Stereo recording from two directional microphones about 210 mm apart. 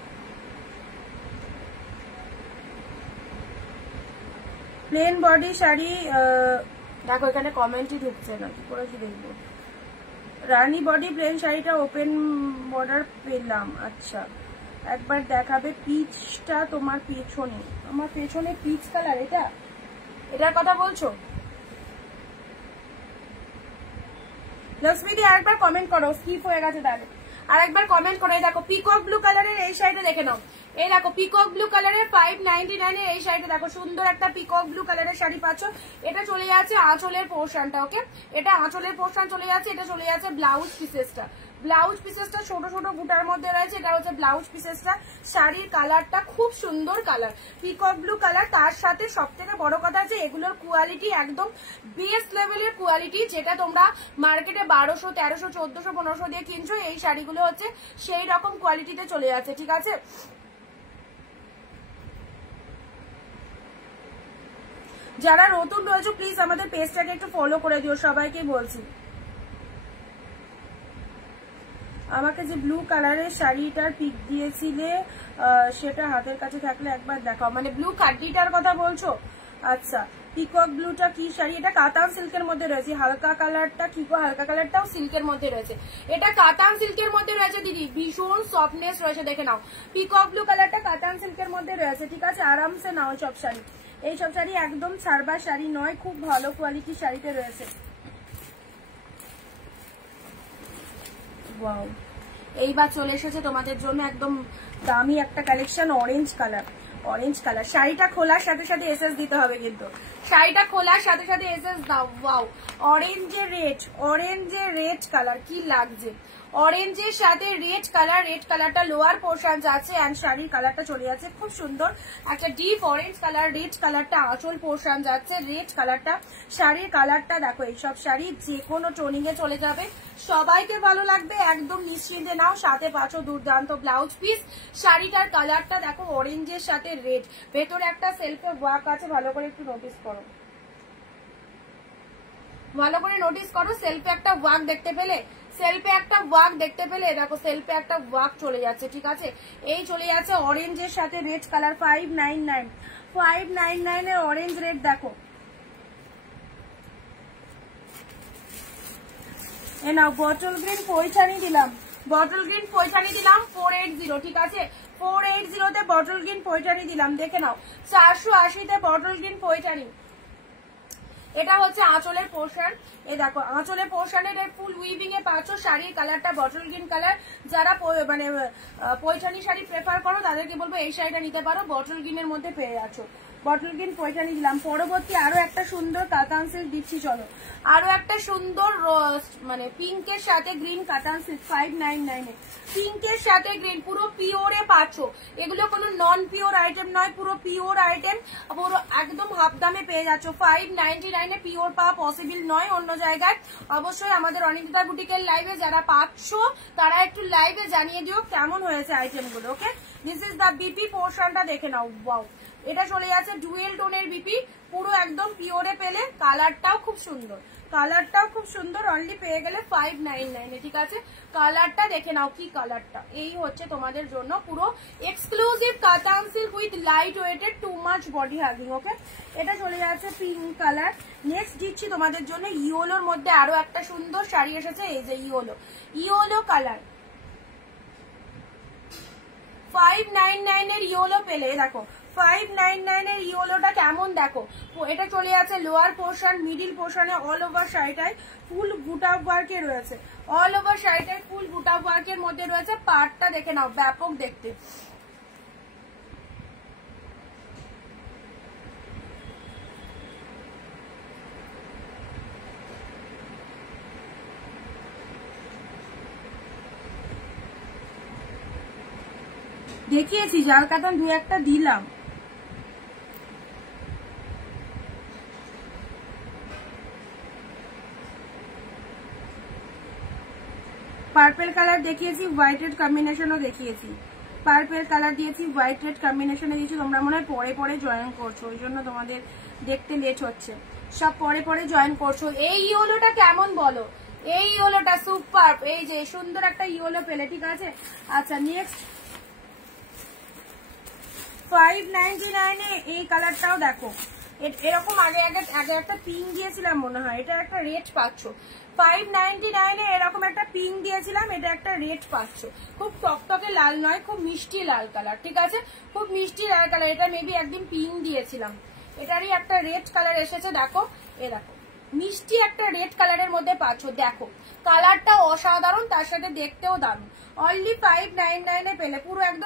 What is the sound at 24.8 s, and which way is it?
A woman's voice, 10° right (ahead or behind).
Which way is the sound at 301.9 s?
10° right (ahead or behind).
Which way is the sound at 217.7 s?
10° right (ahead or behind).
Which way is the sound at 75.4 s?
10° right (ahead or behind).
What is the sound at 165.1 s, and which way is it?
A woman's voice, 15° right (ahead or behind).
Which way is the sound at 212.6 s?
15° right (ahead or behind).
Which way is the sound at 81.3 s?
10° right (ahead or behind).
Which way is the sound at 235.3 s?
15° right (ahead or behind).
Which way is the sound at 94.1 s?
10° right (ahead or behind).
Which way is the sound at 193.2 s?
15° right (ahead or behind).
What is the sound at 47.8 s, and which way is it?
A woman's voice, 15° right (ahead or behind).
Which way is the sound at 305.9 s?
10° right (ahead or behind).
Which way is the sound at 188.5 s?
15° right (ahead or behind).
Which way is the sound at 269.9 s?
10° right (ahead or behind).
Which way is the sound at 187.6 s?
15° right (ahead or behind).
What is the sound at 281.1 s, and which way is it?
A woman's voice, 10° right (ahead or behind).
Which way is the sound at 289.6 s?
10° right (ahead or behind).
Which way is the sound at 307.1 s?
15° right (ahead or behind).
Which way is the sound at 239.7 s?
15° right (ahead or behind).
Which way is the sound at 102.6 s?
15° right (ahead or behind).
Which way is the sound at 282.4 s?
10° right (ahead or behind).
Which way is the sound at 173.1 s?
15° right (ahead or behind).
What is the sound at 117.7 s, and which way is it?
A woman's voice, 15° right (ahead or behind).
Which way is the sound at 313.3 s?
15° right (ahead or behind).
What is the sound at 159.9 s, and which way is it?
A woman's voice, 10° right (ahead or behind).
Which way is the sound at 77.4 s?
15° right (ahead or behind).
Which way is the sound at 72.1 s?
10° right (ahead or behind).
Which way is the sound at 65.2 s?
15° right (ahead or behind).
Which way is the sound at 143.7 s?
20° right (ahead or behind).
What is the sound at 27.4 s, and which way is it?
A woman's voice, 15° right (ahead or behind).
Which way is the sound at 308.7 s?
15° right (ahead or behind).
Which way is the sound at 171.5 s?
15° right (ahead or behind).